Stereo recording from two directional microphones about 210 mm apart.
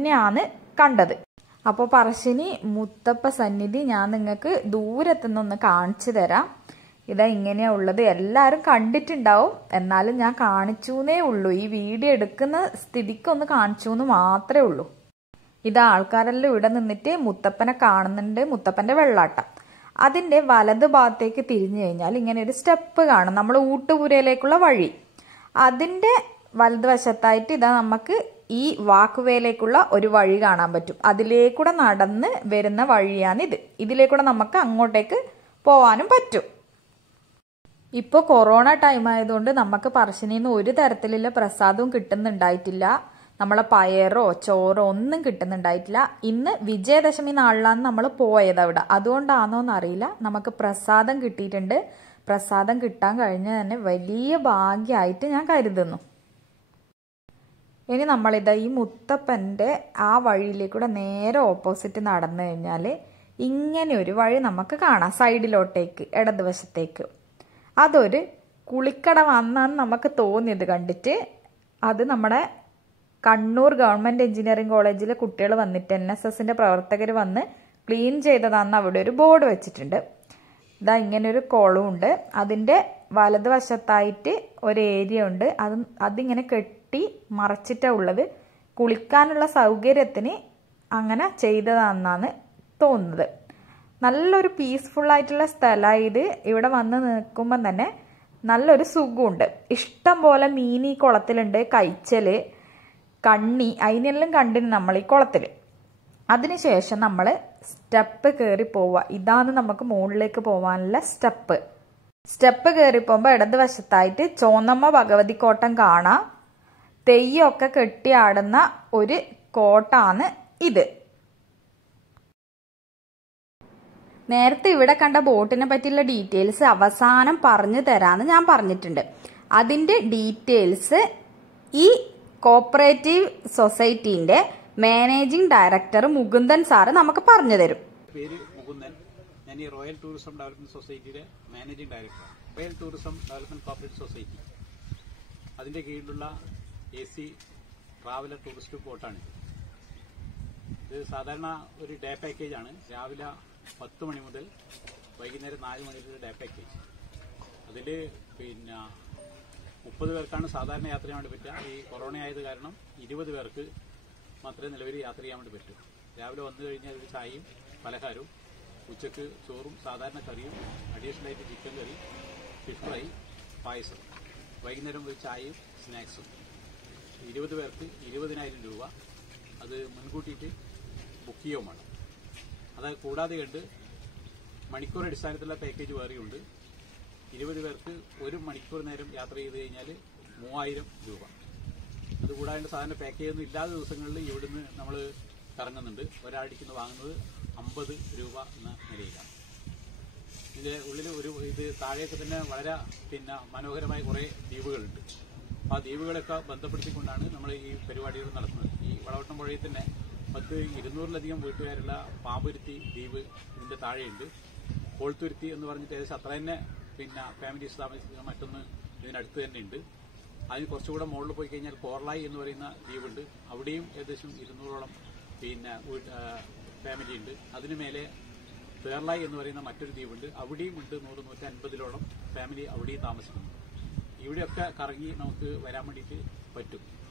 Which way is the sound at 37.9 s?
20° right (ahead or behind).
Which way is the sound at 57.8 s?
15° right (ahead or behind).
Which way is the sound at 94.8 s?
15° right (ahead or behind).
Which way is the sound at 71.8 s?
15° right (ahead or behind).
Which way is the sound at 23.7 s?
15° right (ahead or behind).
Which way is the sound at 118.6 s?
15° right (ahead or behind).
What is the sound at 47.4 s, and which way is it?
A woman's voice, 20° right (ahead or behind).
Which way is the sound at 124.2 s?
15° right (ahead or behind).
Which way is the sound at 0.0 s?
10° right (ahead or behind).